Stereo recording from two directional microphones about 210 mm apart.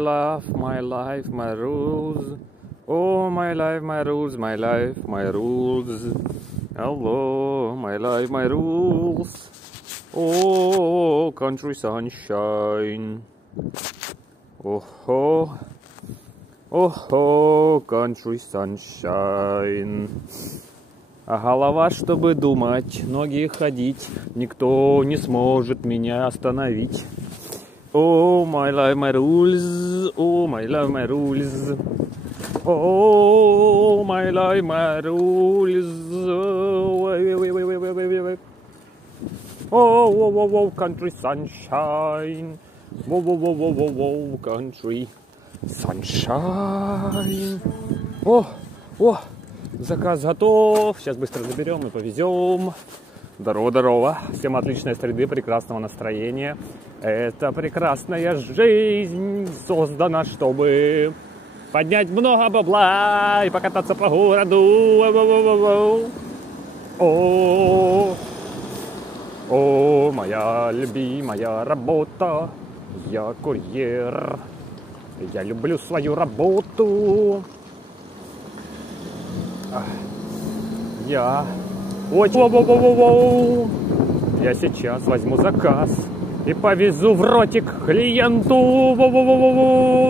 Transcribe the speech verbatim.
Love, my life, my rules. Oh, my life, my rules, my life, my rules. Hello, my life, my rules. Oh, country sunshine. Oh ho. Oh ho, country sunshine. А голова, чтобы думать, ноги ходить, никто не сможет меня остановить. Oh, my life, my rules. Oh, my life, my rules. Oh, my life, my rules. Oh, wait, wait, wait, wait, wait, wait, wait. Oh, whoa, whoa, whoa, country sunshine. Whoa, whoa, whoa, whoa, whoa, whoa, country sunshine. О, о, заказ готов. Сейчас быстро заберем и повезем. Здорово-здорово. Всем отличной среды, прекрасного настроения. Это прекрасная жизнь создана, чтобы поднять много бабла и покататься по городу. О, о, моя любимая работа. Я курьер. Я люблю свою работу. Я очень... Я сейчас возьму заказ и повезу в ротик клиенту.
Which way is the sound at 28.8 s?
5° left (ahead or behind).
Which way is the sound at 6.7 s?
5° right (ahead or behind).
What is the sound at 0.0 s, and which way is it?
Speech, 5° right (ahead or behind).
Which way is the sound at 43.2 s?
20° right (ahead or behind).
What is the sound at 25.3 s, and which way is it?
Speech, 5° left (ahead or behind).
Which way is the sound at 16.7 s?
10° right (ahead or behind).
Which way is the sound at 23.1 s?
30° right (ahead or behind).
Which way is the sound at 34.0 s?
Centre (ahead or behind).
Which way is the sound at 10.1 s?
20° right (ahead or behind).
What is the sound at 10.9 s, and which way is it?
Speech, centre (ahead or behind).